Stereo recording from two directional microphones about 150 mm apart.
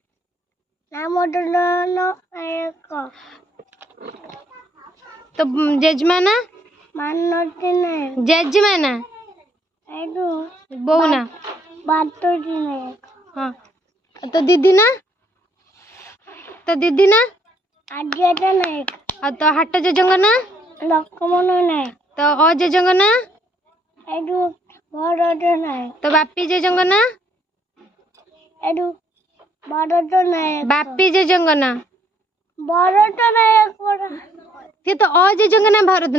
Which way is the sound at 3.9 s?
90° right.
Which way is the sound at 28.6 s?
15° left (ahead or behind).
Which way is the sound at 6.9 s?
15° left (ahead or behind).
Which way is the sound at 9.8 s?
15° left (ahead or behind).